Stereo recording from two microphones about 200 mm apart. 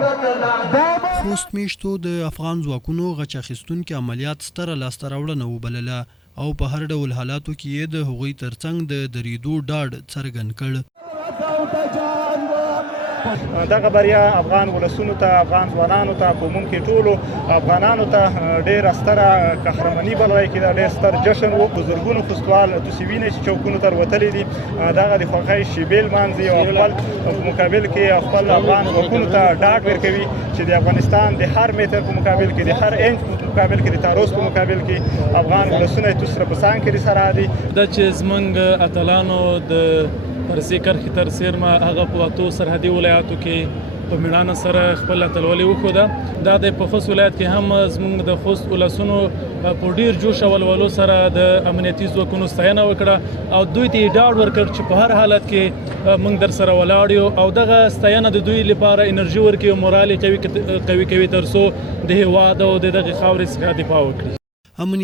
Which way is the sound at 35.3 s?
50° right (ahead or behind).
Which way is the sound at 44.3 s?
55° right (ahead or behind).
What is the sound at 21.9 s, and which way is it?
Speech, 60° right (ahead or behind).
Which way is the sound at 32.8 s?
60° right (ahead or behind).